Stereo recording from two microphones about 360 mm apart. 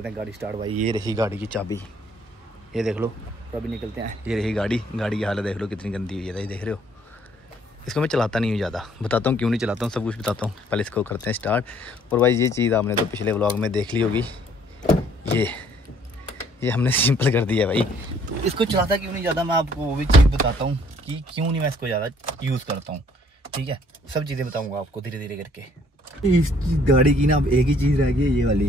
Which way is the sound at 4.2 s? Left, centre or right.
Centre.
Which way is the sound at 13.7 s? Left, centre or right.
Centre.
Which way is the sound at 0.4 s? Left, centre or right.
Centre.